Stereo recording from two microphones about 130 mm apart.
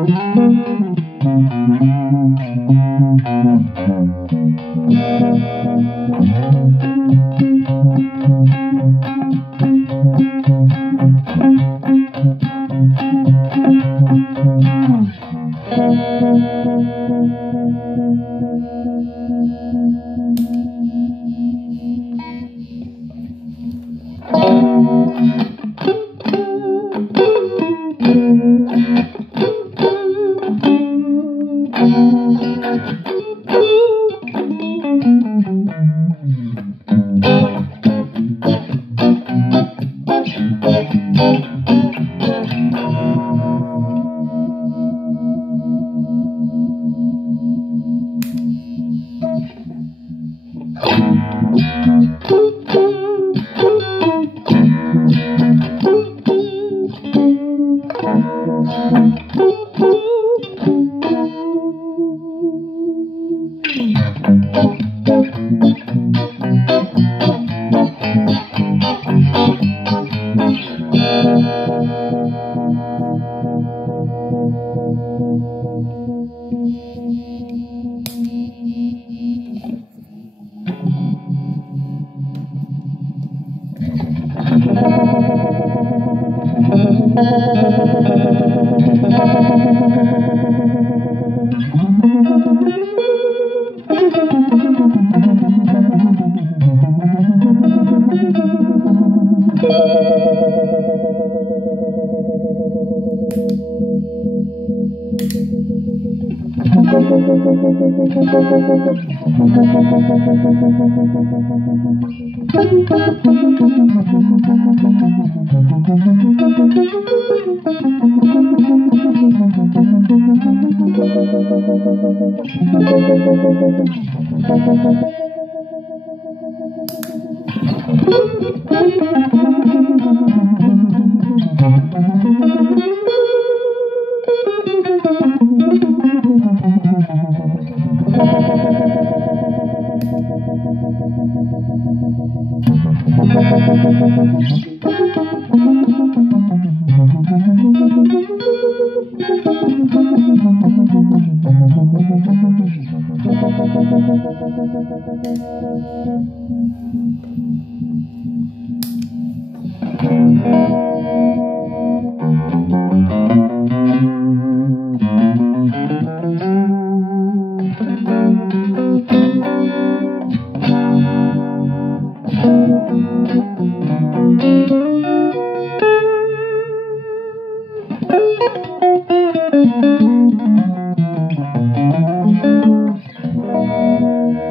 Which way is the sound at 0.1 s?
45° right (ahead or behind).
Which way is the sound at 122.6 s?
40° right (ahead or behind).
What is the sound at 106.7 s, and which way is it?
Music, 40° right (ahead or behind).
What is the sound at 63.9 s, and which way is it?
Music, 40° right (ahead or behind).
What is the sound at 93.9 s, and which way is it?
Music, 40° right (ahead or behind).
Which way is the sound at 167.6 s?
40° right (ahead or behind).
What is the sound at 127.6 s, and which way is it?
Music, 45° right (ahead or behind).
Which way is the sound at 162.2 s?
40° right (ahead or behind).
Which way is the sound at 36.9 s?
45° right (ahead or behind).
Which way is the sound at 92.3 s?
40° right (ahead or behind).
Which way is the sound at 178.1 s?
40° right (ahead or behind).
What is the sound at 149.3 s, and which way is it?
Music, 40° right (ahead or behind).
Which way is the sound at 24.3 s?
40° right (ahead or behind).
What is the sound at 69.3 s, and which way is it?
Music, 40° right (ahead or behind).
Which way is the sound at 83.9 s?
40° right (ahead or behind).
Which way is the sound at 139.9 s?
20° right (ahead or behind).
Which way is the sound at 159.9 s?
40° right (ahead or behind).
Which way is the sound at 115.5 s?
40° right (ahead or behind).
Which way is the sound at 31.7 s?
40° right (ahead or behind).